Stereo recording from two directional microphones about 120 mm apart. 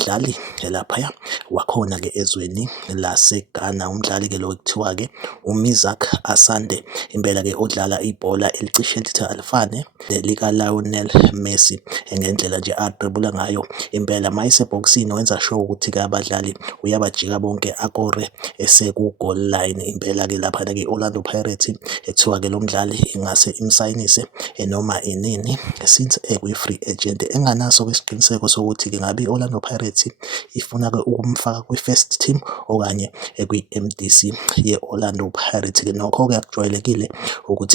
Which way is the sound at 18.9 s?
45° right (ahead or behind).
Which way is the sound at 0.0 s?
40° right (ahead or behind).